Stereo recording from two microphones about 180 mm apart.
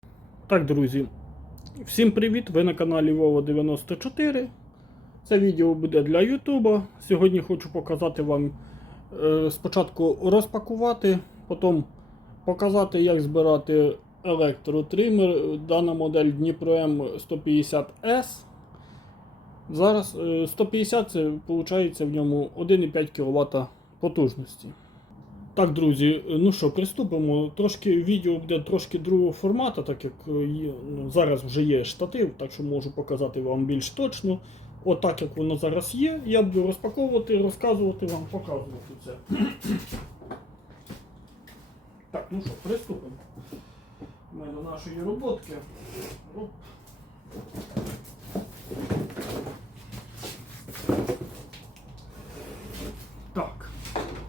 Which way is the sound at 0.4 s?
10° left (ahead or behind).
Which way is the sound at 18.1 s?
25° left (ahead or behind).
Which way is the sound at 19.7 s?
20° left (ahead or behind).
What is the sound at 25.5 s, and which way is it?
Speech, 35° left (ahead or behind).